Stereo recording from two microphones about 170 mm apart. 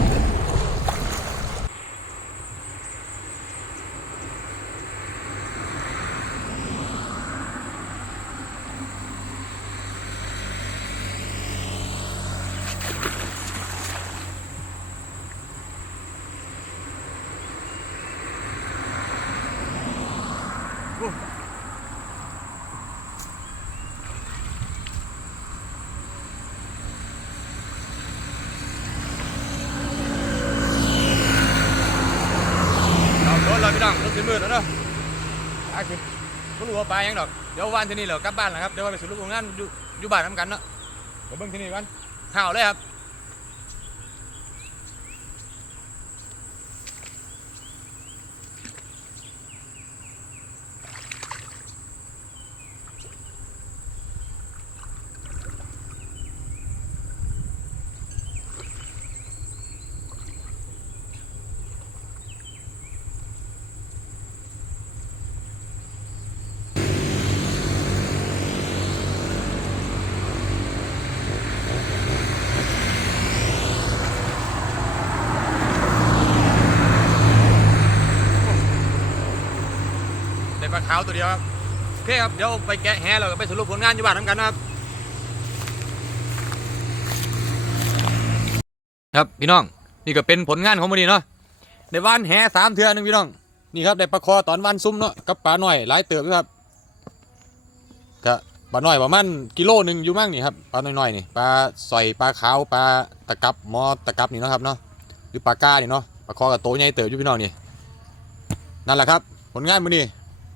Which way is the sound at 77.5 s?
65° left (ahead or behind).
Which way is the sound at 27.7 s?
85° left.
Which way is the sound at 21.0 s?
10° left (ahead or behind).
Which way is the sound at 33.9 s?
70° left (ahead or behind).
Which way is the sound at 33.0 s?
60° left (ahead or behind).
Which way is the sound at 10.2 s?
80° left.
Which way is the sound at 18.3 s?
70° left (ahead or behind).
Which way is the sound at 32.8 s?
35° left (ahead or behind).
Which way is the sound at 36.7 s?
Centre (ahead or behind).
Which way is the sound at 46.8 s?
5° left (ahead or behind).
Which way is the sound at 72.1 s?
75° left (ahead or behind).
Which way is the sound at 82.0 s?
Centre (ahead or behind).